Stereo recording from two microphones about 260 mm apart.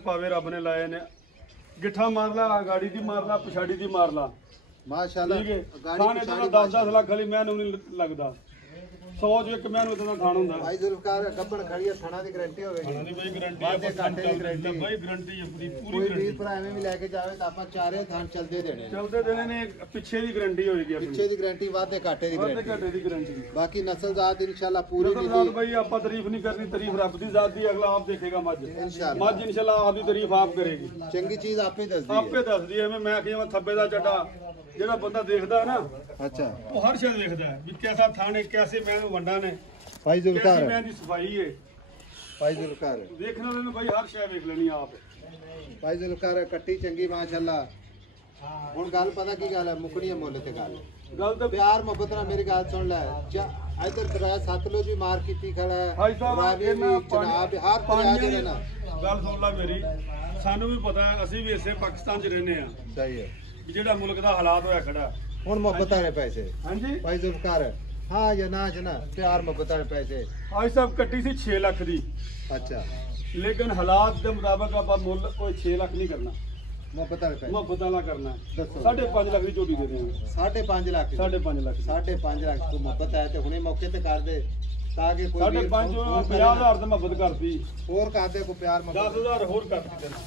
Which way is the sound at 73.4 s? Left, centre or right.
Centre.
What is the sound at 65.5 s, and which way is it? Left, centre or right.
A man's voice, left.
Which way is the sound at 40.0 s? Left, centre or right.
Left.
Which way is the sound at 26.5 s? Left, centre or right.
Centre.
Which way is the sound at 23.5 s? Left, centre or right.
Left.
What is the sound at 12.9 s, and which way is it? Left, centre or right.
A man's voice, left.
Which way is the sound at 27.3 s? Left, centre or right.
Left.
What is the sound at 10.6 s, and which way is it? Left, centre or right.
A man's voice, centre.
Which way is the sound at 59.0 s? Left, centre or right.
Right.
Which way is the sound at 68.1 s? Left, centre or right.
Left.